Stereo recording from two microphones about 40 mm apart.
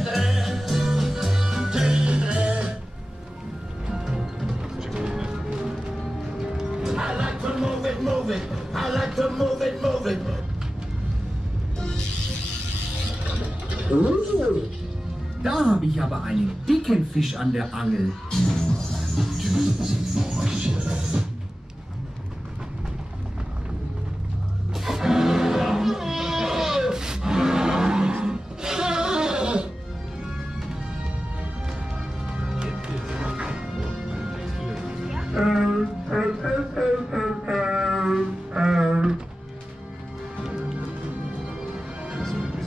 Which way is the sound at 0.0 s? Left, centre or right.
Centre.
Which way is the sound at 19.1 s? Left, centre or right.
Centre.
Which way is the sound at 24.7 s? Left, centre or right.
Centre.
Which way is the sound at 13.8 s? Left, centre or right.
Right.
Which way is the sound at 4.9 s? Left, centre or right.
Centre.